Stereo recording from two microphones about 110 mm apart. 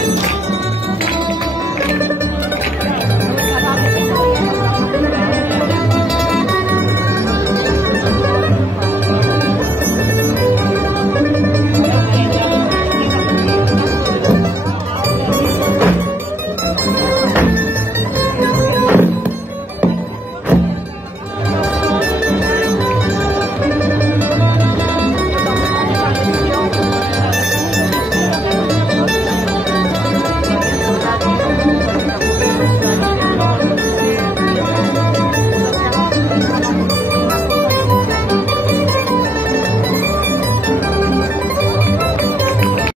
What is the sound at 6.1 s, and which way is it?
Music, 5° right (ahead or behind).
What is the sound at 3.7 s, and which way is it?
Music, 20° right (ahead or behind).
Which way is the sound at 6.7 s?
20° right (ahead or behind).